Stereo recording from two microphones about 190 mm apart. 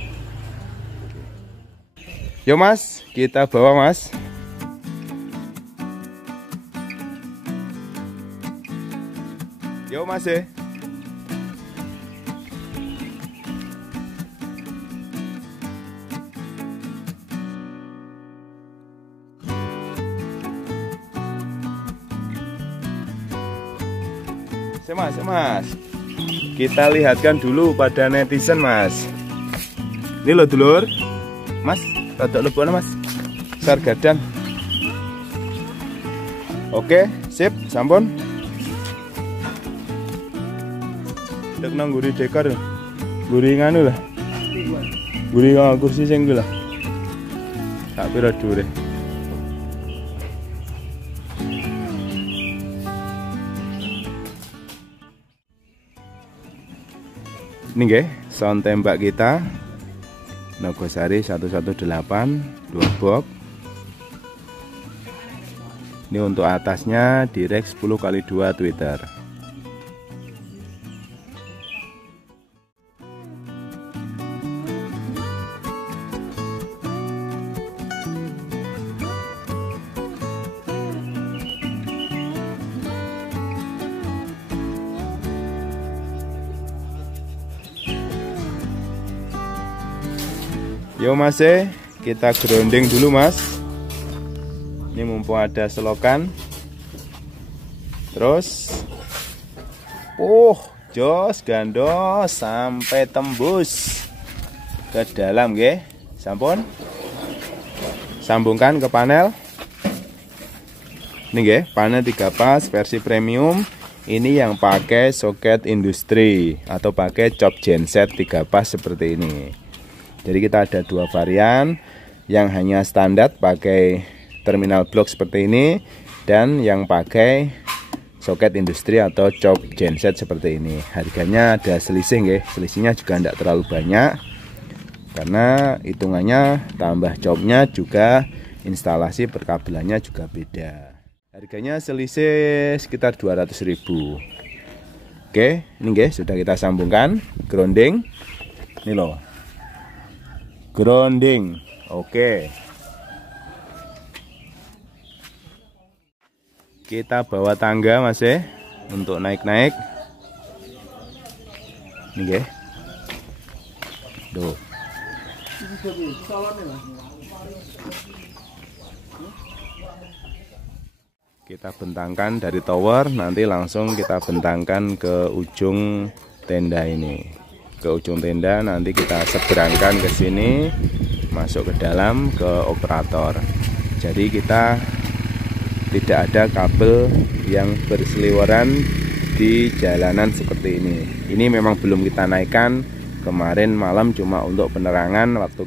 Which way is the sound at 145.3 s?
5° left (ahead or behind).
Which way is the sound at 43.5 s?
5° left (ahead or behind).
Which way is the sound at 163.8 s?
15° right (ahead or behind).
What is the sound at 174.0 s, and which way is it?
Speech, 5° right (ahead or behind).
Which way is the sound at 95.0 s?
5° left (ahead or behind).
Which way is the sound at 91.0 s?
5° right (ahead or behind).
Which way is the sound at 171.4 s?
Centre (ahead or behind).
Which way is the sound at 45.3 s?
15° left (ahead or behind).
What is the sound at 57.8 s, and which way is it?
Speech, 5° right (ahead or behind).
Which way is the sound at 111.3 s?
Centre (ahead or behind).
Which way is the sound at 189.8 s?
10° left (ahead or behind).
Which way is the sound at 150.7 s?
25° right (ahead or behind).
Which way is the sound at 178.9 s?
60° right (ahead or behind).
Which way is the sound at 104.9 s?
Centre (ahead or behind).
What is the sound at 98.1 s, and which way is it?
Speech, 5° left (ahead or behind).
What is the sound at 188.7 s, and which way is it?
Vehicle, 55° right (ahead or behind).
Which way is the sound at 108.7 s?
5° right (ahead or behind).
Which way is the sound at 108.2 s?
Centre (ahead or behind).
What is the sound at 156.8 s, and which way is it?
Speech, 5° right (ahead or behind).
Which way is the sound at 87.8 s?
Centre (ahead or behind).